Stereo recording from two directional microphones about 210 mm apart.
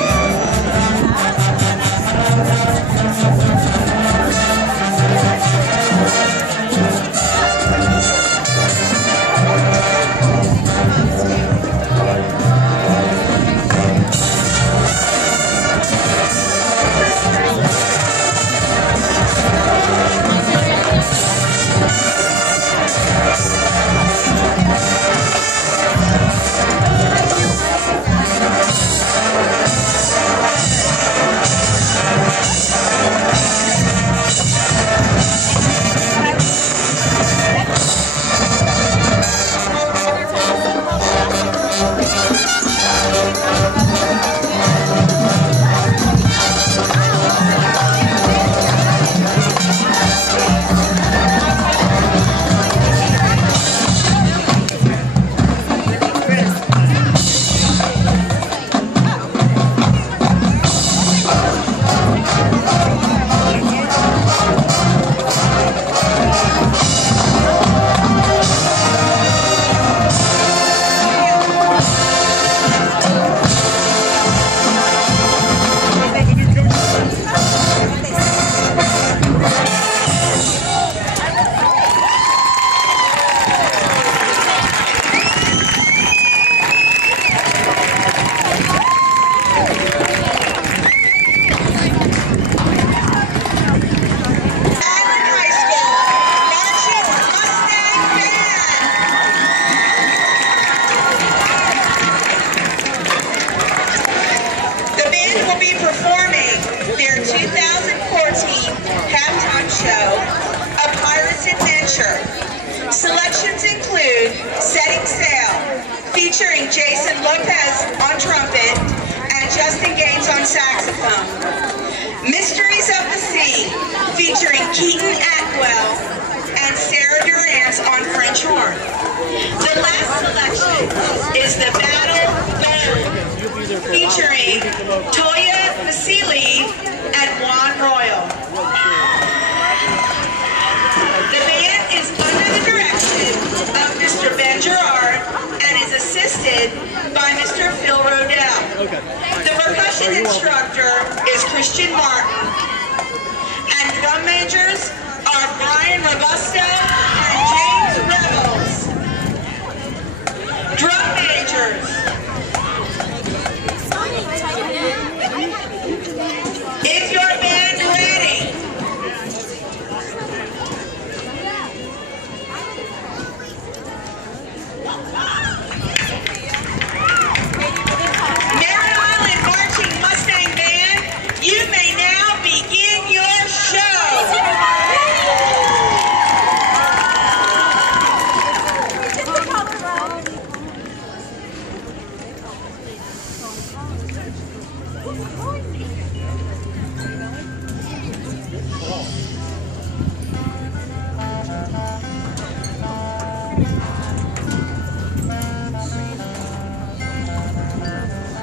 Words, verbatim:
Selections include Setting Sail, featuring Jason Lopez on trumpet and Justin Gaines on saxophone. Mysteries of the Sea, featuring Keaton Atwell and Sarah Durant on French horn. The last selection is The Battle Band, featuring Toya Vasily and Juan Royal. The band is under the direction of Mister Ben Gerard and is assisted by Mister Phil Rodell. The percussion instructor is Christian Martin. And drum majors are Brian Robusto and James Rebels. Drum majors is your band ready? Merritt Island Marching Mustang Band, you may now begin your show.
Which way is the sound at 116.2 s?
55° left (ahead or behind).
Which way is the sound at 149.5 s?
35° left (ahead or behind).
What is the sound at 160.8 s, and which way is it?
Chatter, 35° left (ahead or behind).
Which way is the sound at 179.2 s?
35° left (ahead or behind).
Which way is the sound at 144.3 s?
35° left (ahead or behind).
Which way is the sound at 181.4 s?
35° left (ahead or behind).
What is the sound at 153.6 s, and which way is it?
Music, 35° left (ahead or behind).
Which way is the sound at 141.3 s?
35° left (ahead or behind).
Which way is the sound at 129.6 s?
35° left (ahead or behind).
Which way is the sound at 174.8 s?
40° left (ahead or behind).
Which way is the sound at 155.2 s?
35° left (ahead or behind).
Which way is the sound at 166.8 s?
35° left (ahead or behind).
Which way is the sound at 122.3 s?
55° left (ahead or behind).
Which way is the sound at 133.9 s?
35° left (ahead or behind).